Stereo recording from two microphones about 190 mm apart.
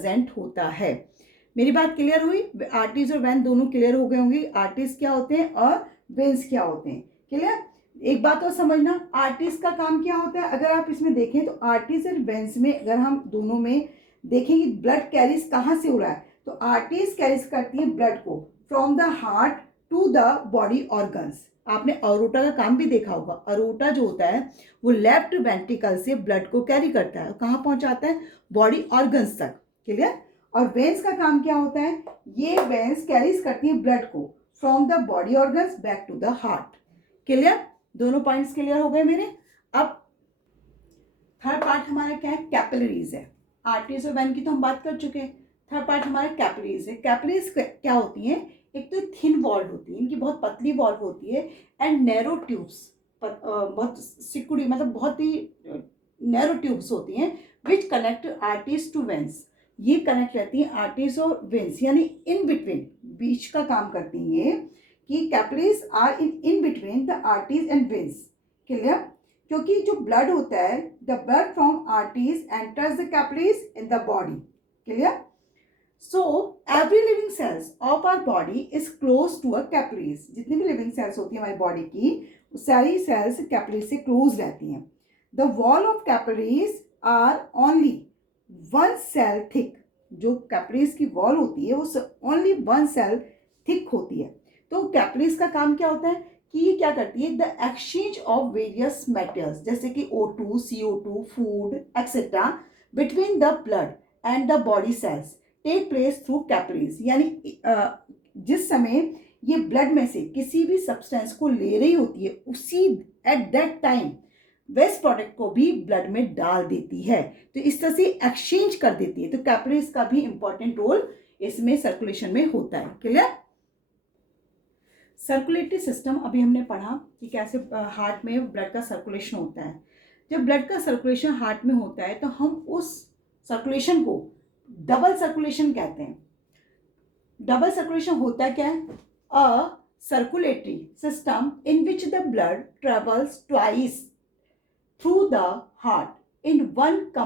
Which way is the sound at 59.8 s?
45° left (ahead or behind).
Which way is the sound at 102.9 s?
30° left (ahead or behind).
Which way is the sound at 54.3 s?
30° left (ahead or behind).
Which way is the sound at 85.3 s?
45° left (ahead or behind).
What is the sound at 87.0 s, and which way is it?
Speech, 50° left (ahead or behind).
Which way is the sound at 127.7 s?
55° left (ahead or behind).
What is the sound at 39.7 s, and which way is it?
Speech, 60° left (ahead or behind).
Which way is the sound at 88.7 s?
50° left (ahead or behind).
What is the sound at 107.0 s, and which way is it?
Speech, 45° left (ahead or behind).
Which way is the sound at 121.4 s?
45° left (ahead or behind).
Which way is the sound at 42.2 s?
40° left (ahead or behind).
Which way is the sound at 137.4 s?
30° left (ahead or behind).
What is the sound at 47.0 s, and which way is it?
A woman's voice, 50° left (ahead or behind).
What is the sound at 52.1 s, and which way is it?
Speech, 30° left (ahead or behind).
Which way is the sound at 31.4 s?
10° left (ahead or behind).